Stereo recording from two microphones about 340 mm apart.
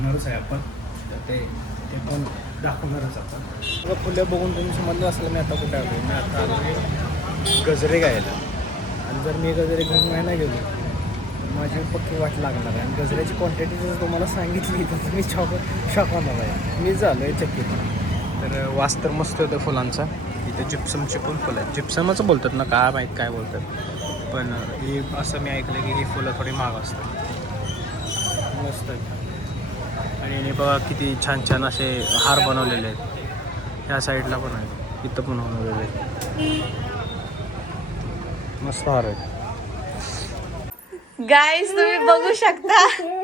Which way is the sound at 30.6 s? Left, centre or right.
Centre.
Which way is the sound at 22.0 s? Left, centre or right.
Centre.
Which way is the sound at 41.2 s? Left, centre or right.
Centre.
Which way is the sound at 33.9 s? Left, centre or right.
Centre.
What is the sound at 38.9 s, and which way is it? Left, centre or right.
Speech, centre.